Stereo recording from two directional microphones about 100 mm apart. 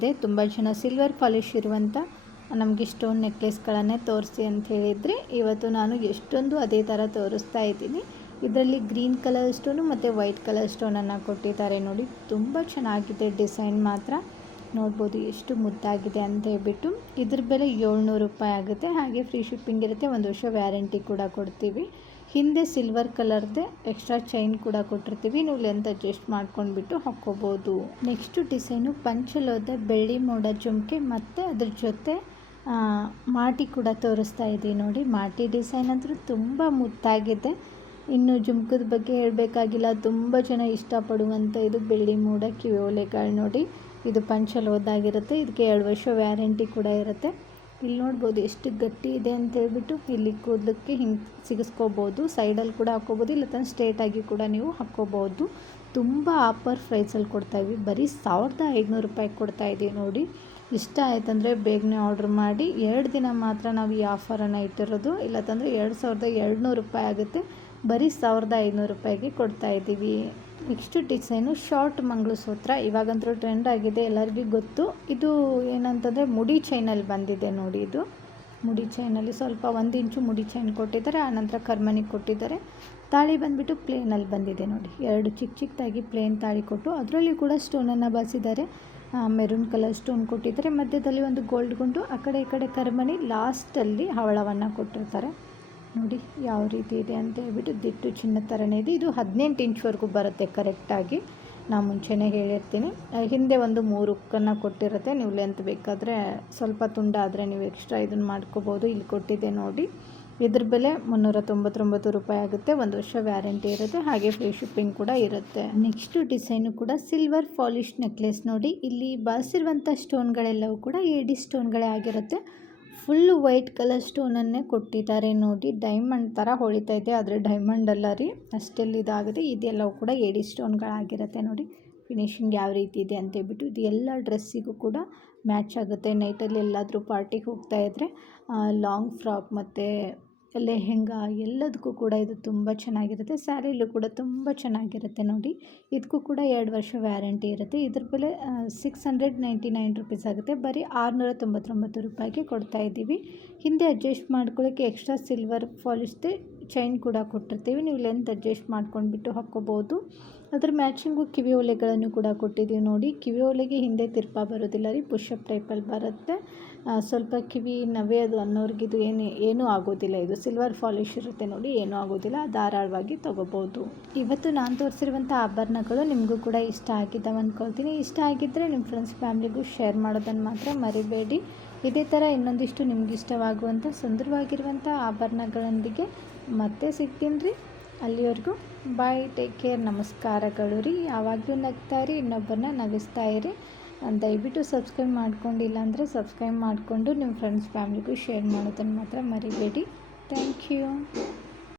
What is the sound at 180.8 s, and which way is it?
A woman's voice, 40° left (ahead or behind).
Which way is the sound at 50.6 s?
35° left (ahead or behind).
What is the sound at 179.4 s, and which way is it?
A woman's voice, 30° left (ahead or behind).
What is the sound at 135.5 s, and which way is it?
Speech, 30° left (ahead or behind).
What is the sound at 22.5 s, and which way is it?
A woman's voice, 25° left (ahead or behind).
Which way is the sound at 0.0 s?
40° left (ahead or behind).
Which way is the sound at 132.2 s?
25° left (ahead or behind).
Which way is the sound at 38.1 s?
25° left (ahead or behind).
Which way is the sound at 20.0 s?
30° left (ahead or behind).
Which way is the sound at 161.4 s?
40° left (ahead or behind).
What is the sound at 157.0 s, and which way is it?
A woman's voice, 25° left (ahead or behind).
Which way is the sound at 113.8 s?
25° left (ahead or behind).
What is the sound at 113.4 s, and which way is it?
A woman's voice, 40° left (ahead or behind).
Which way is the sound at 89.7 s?
25° left (ahead or behind).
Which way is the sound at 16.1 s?
40° left (ahead or behind).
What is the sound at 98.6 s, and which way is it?
Speech, 25° left (ahead or behind).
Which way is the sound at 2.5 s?
25° left (ahead or behind).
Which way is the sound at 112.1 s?
35° left (ahead or behind).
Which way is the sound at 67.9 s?
25° left (ahead or behind).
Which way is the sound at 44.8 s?
40° left (ahead or behind).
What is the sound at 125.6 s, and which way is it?
A woman's voice, 30° left (ahead or behind).